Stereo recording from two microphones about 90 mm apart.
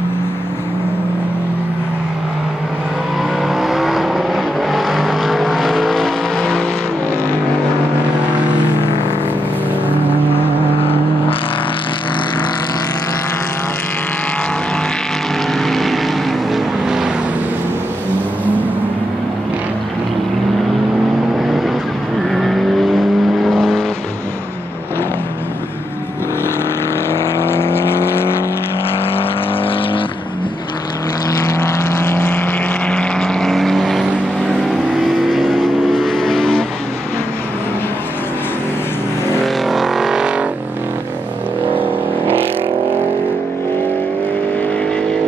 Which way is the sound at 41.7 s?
20° right (ahead or behind).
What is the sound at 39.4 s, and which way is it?
Vehicle, 5° right (ahead or behind).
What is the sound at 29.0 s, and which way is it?
Vehicle, 90° left.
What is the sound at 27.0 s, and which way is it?
Vehicle, 30° left (ahead or behind).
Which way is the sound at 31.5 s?
30° left (ahead or behind).